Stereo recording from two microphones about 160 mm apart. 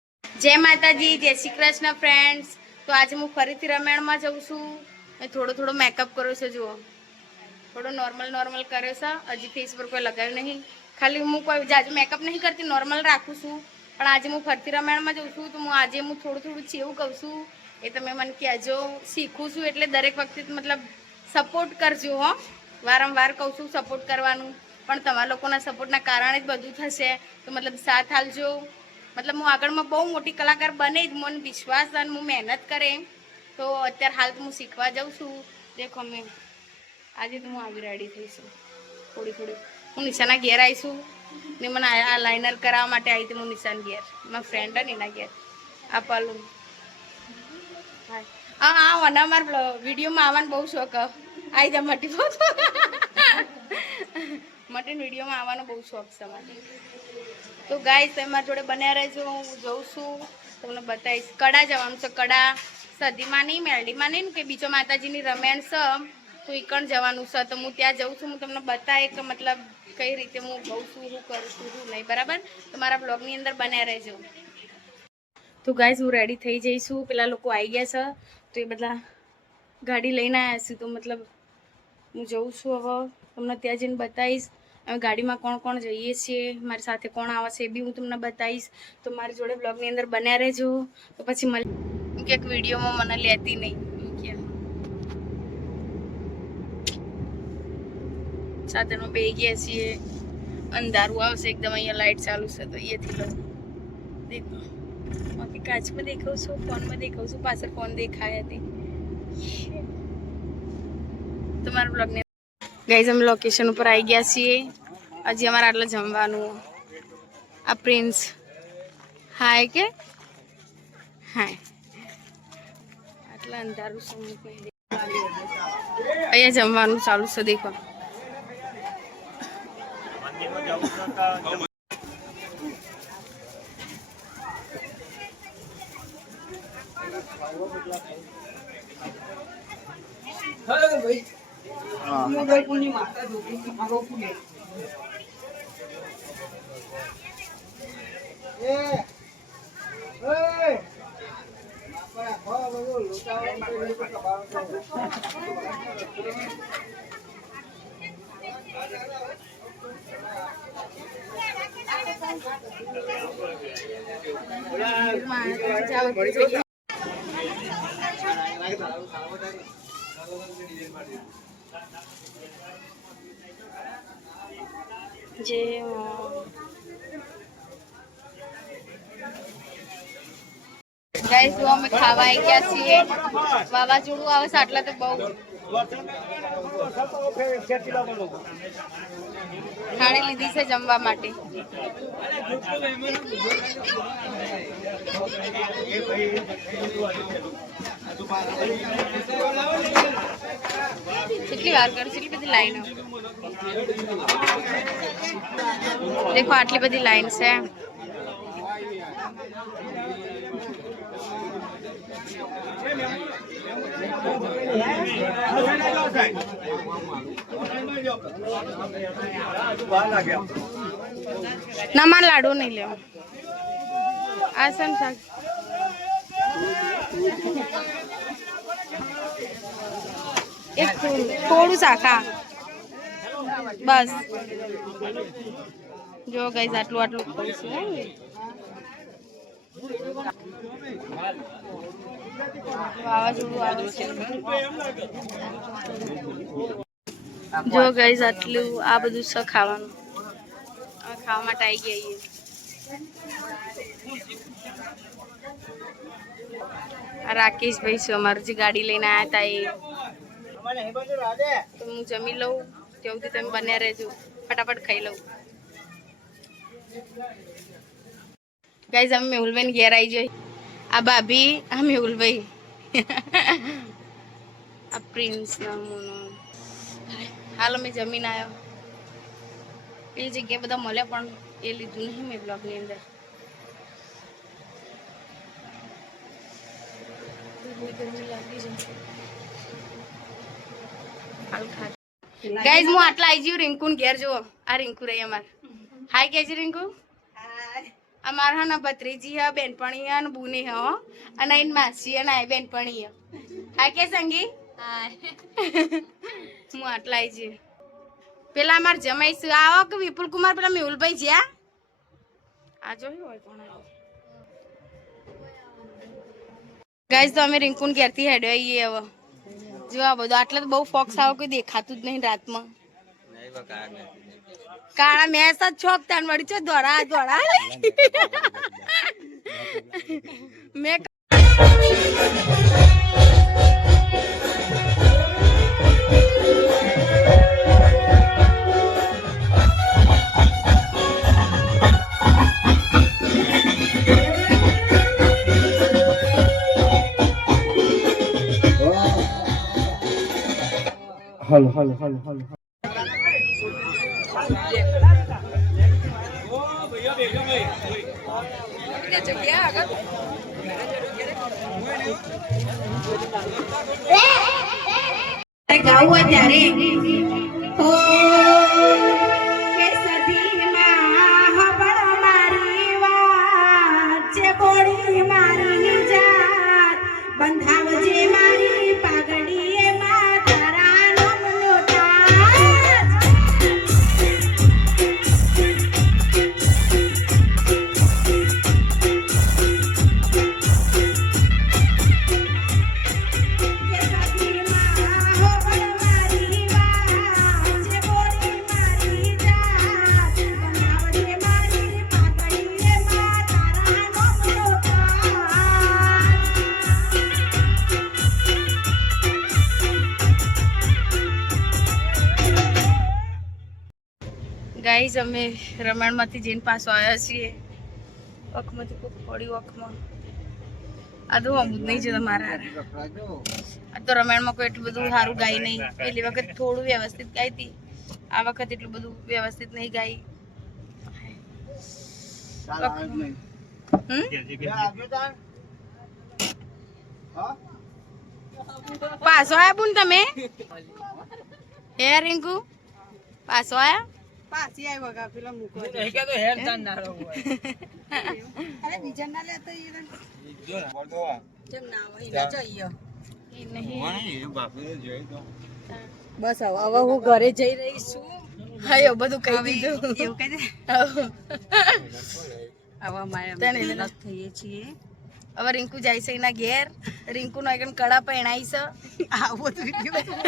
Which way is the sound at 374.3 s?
50° right (ahead or behind).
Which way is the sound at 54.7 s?
Centre (ahead or behind).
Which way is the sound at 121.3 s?
5° left (ahead or behind).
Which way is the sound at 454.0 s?
60° right (ahead or behind).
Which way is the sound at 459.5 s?
Centre (ahead or behind).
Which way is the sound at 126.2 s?
5° right (ahead or behind).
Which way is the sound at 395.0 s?
55° right (ahead or behind).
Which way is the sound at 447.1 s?
5° left (ahead or behind).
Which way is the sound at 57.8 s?
Centre (ahead or behind).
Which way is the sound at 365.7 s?
55° right (ahead or behind).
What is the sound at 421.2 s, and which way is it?
Speech, 15° left (ahead or behind).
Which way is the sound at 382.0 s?
45° right (ahead or behind).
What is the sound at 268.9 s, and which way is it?
A woman's voice, 5° left (ahead or behind).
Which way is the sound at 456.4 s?
65° right (ahead or behind).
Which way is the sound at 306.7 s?
Centre (ahead or behind).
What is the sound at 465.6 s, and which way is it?
Speech, 25° right (ahead or behind).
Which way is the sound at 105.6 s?
5° left (ahead or behind).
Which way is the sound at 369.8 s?
60° right (ahead or behind).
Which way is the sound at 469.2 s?
Centre (ahead or behind).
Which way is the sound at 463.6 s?
20° right (ahead or behind).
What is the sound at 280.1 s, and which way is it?
A man's voice, 5° left (ahead or behind).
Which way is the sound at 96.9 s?
5° left (ahead or behind).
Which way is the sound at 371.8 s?
60° right (ahead or behind).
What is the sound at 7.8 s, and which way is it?
A woman's voice, centre (ahead or behind).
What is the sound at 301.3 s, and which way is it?
A woman's voice, 15° left (ahead or behind).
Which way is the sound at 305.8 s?
Centre (ahead or behind).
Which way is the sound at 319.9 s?
20° right (ahead or behind).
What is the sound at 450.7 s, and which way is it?
Speech, 65° right (ahead or behind).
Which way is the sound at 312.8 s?
5° right (ahead or behind).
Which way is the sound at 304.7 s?
25° right (ahead or behind).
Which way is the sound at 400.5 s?
60° right (ahead or behind).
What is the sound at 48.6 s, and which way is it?
A woman's voice, 30° right (ahead or behind).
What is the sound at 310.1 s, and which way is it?
A woman's voice, 20° right (ahead or behind).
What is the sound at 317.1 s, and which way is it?
A woman's voice, centre (ahead or behind).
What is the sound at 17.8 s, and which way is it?
A woman's voice, 10° right (ahead or behind).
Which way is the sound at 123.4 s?
5° left (ahead or behind).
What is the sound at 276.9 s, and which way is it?
A woman's voice, 5° left (ahead or behind).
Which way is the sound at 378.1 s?
45° right (ahead or behind).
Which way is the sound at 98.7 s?
5° right (ahead or behind).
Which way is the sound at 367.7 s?
60° right (ahead or behind).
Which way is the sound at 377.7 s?
45° right (ahead or behind).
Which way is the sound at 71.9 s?
Centre (ahead or behind).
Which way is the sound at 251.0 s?
5° left (ahead or behind).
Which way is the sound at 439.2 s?
5° right (ahead or behind).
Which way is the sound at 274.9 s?
Centre (ahead or behind).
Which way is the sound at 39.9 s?
5° right (ahead or behind).